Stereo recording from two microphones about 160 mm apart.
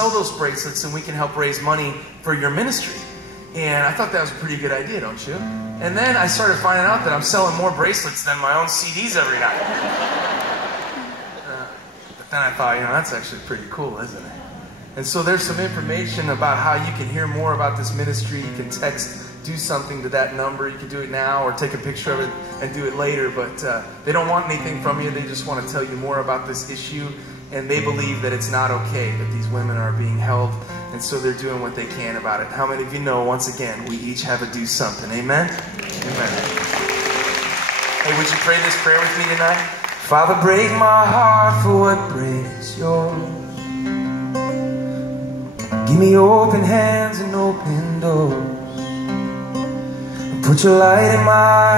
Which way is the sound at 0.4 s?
20° right (ahead or behind).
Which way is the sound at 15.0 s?
20° right (ahead or behind).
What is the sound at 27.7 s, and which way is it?
A man's voice, 20° right (ahead or behind).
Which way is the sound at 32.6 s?
20° right (ahead or behind).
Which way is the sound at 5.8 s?
20° right (ahead or behind).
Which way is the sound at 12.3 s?
20° right (ahead or behind).